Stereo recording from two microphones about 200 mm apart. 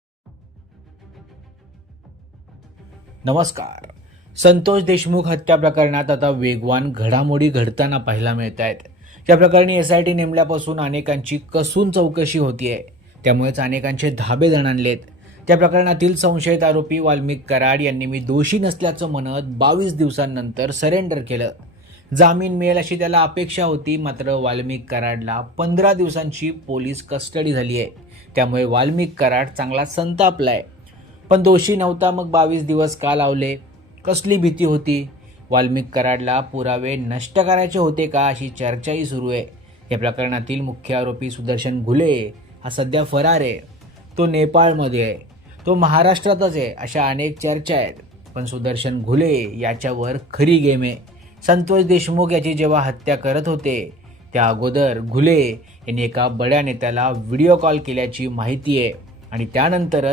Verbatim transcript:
नमस्कार. संतोष देशमुख हत्या प्रकरणात आता वेगवान घडामोडी घडताना पाहायला मिळत आहेत. या प्रकरणी एस आय टी नेमल्यापासून अनेकांची कसून चौकशी होतीये, त्यामुळेच अनेकांचे धाबे दणाणलेत. त्या प्रकरणातील संशयित आरोपी वाल्मिक कराड यांनी मी दोषी नसल्याचं म्हणत बावीस दिवसांनंतर सरेंडर केलं. जामीन मिळेल अशी त्याला अपेक्षा होती, मात्र वाल्मिक कराडला पंधरा दिवसांची पोलीस कस्टडी झाली आहे. त्यामुळे वाल्मिक कराड चांगला संतापलाय. पण दोषी नव्हता, मग बावीस दिवस का लावले? कसली भीती होती? वाल्मिक कराडला पुरावे नष्ट करायचे होते का, अशी चर्चाही सुरू आहे. या प्रकरणातील मुख्य आरोपी सुदर्शन घुले हा सध्या फरार आहे. तो नेपाळमध्ये आहे, तो महाराष्ट्रातच आहे, अशा अनेक चर्चा आहेत. पण सुदर्शन घुले याच्यावर खरी गेम आहे. संतोष देशमुख याची जेव्हा हत्या करत होते त्या अगोदर घुले यांनी एका बड्या नेत्याला व्हिडिओ कॉल केल्याची माहिती आहे आणि त्यानंतर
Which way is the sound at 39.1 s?
25° right (ahead or behind).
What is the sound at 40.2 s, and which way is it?
Speech, 30° right (ahead or behind).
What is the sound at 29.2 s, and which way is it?
Speech, 45° right (ahead or behind).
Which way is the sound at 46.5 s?
40° right (ahead or behind).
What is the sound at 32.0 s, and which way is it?
Speech, 30° right (ahead or behind).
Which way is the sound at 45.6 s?
45° right (ahead or behind).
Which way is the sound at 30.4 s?
50° right (ahead or behind).